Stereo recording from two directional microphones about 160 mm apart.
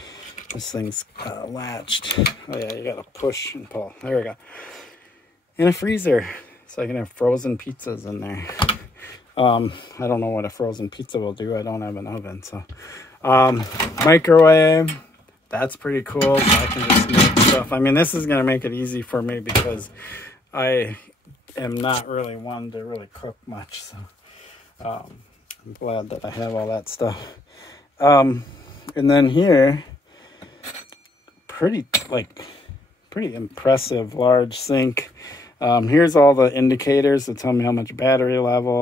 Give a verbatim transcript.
This thing's uh, latched. Oh yeah, you gotta push and pull. There we go. In a freezer, so I can have frozen pizzas in there. Um, I don't know what a frozen pizza will do. I don't have an oven, so. Um, microwave, that's pretty cool. So I can just make stuff. I mean, this is gonna make it easy for me because I am not really one to really cook much, so um, I'm glad that I have all that stuff. Um, and then here, pretty like pretty impressive large sink. Um, here's all the indicators that tell me how much battery level.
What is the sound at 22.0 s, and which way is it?
Speech, 50° left (ahead or behind).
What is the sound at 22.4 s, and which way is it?
Speech, 30° left (ahead or behind).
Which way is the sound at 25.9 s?
25° left (ahead or behind).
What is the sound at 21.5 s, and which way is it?
Speech, 25° left (ahead or behind).